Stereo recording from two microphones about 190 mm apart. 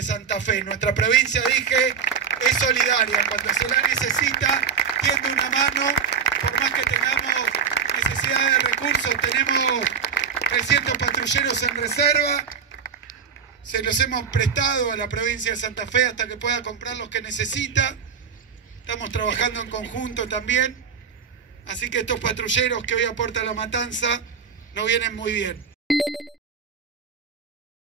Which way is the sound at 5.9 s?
65° left (ahead or behind).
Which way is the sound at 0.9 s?
65° left (ahead or behind).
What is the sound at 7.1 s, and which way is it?
A man's voice, 65° left (ahead or behind).